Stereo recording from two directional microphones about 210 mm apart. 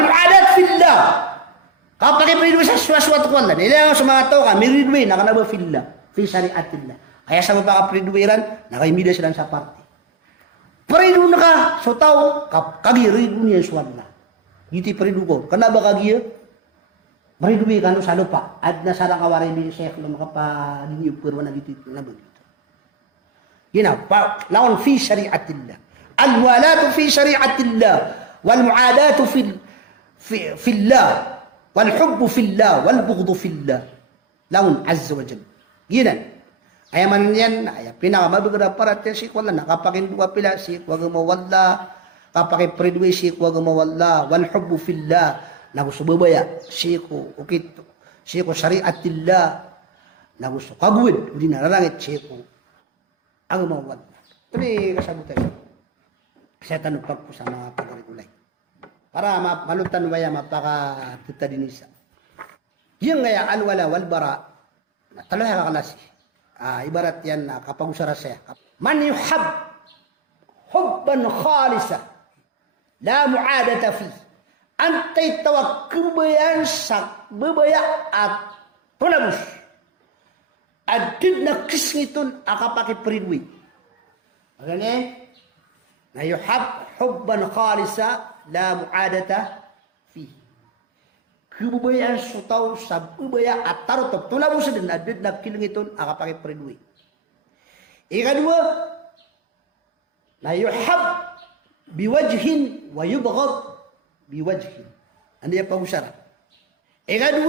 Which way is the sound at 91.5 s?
50° right (ahead or behind).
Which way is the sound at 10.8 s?
50° right (ahead or behind).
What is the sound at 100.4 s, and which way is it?
A man's voice, 40° right (ahead or behind).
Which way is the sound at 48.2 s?
50° right (ahead or behind).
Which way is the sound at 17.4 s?
50° right (ahead or behind).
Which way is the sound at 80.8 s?
40° right (ahead or behind).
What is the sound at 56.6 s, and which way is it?
A man's voice, 45° right (ahead or behind).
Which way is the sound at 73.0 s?
45° right (ahead or behind).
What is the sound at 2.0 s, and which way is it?
A man's voice, 45° right (ahead or behind).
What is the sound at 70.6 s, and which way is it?
A man's voice, 45° right (ahead or behind).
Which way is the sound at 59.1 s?
45° right (ahead or behind).